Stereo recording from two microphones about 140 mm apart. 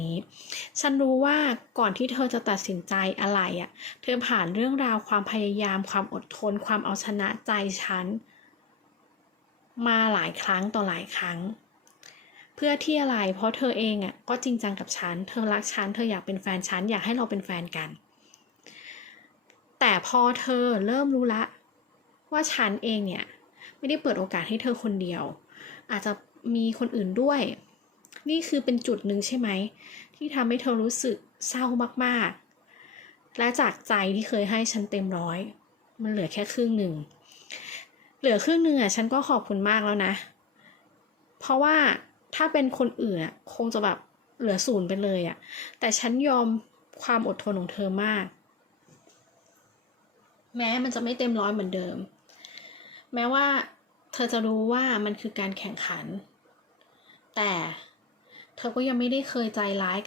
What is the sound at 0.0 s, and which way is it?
A woman's voice, 55° left (ahead or behind).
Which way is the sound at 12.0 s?
60° left (ahead or behind).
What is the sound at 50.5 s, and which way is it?
A woman's voice, 35° left (ahead or behind).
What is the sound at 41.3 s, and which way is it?
Speech, 65° left (ahead or behind).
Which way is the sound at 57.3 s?
35° left (ahead or behind).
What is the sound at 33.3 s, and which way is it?
Speech, 60° left (ahead or behind).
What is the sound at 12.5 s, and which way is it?
A woman's voice, 60° left (ahead or behind).